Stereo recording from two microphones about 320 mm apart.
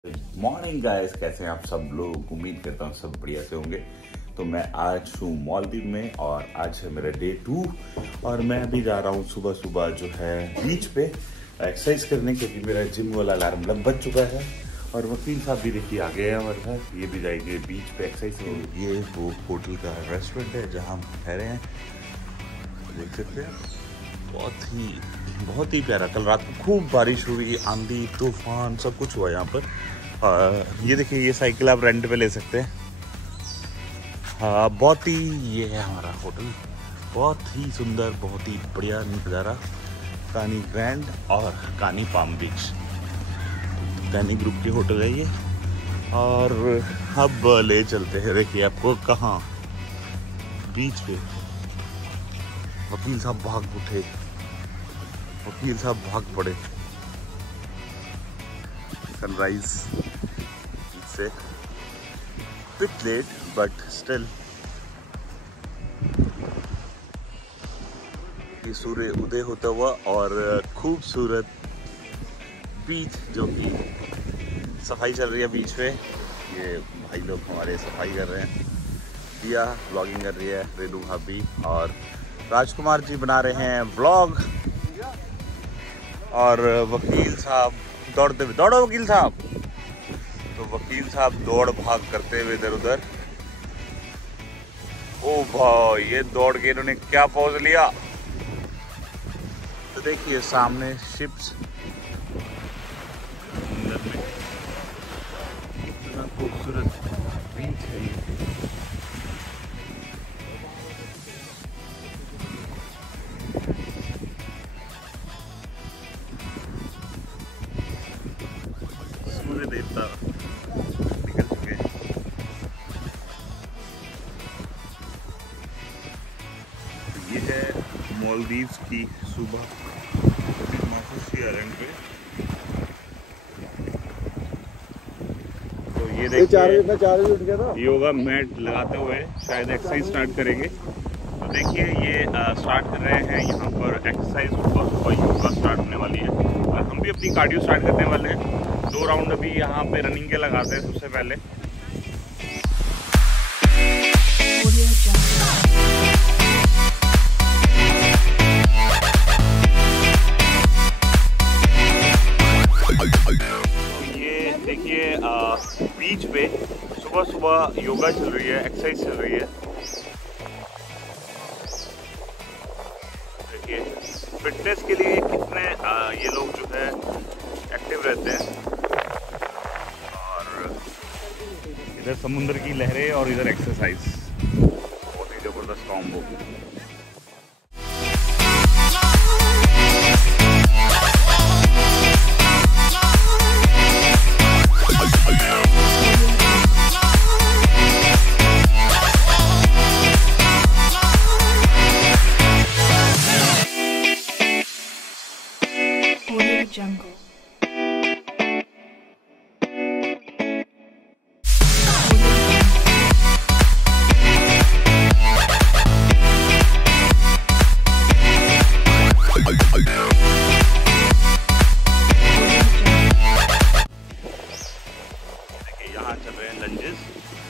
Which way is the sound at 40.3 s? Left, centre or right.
Centre.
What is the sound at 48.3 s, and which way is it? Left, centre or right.
Speech, centre.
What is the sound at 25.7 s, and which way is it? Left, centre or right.
Speech, centre.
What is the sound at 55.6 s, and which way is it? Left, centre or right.
Speech, centre.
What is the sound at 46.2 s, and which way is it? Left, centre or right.
Speech, centre.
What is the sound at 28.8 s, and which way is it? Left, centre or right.
Speech, centre.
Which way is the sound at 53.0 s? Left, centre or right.
Centre.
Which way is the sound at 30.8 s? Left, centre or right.
Centre.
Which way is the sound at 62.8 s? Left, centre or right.
Centre.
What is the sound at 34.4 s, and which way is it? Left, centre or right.
Speech, centre.